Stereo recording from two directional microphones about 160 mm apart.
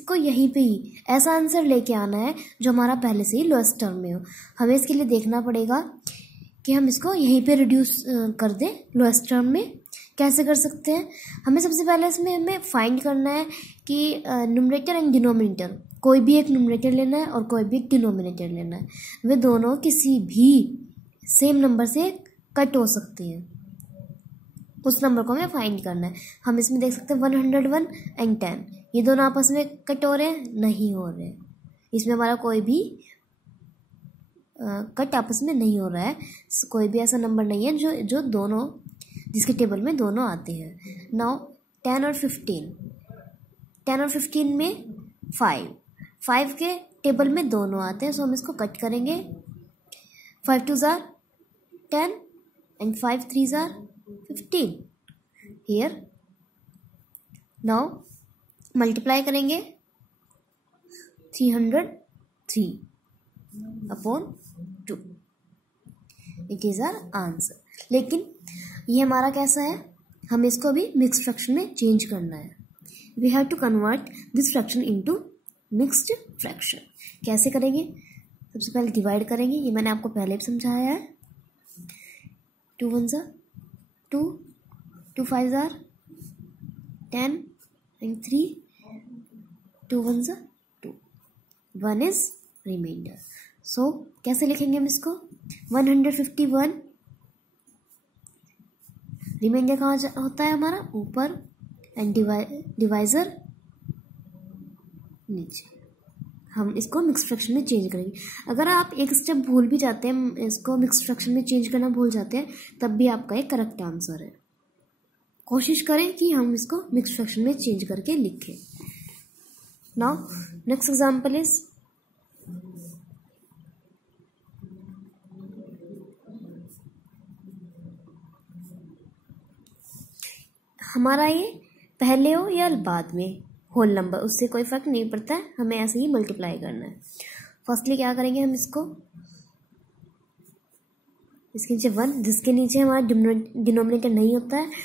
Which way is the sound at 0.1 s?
15° right (ahead or behind).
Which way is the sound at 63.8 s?
10° right (ahead or behind).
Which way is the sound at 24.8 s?
10° right (ahead or behind).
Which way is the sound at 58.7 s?
15° right (ahead or behind).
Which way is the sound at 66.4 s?
15° right (ahead or behind).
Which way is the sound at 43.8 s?
10° right (ahead or behind).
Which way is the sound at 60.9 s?
15° right (ahead or behind).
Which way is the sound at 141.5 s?
15° right (ahead or behind).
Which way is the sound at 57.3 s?
15° right (ahead or behind).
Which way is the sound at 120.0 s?
15° right (ahead or behind).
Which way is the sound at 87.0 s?
15° right (ahead or behind).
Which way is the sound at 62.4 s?
15° right (ahead or behind).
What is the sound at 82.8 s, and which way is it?
Speech, 10° right (ahead or behind).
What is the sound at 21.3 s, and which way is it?
Speech, 10° right (ahead or behind).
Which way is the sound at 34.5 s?
15° right (ahead or behind).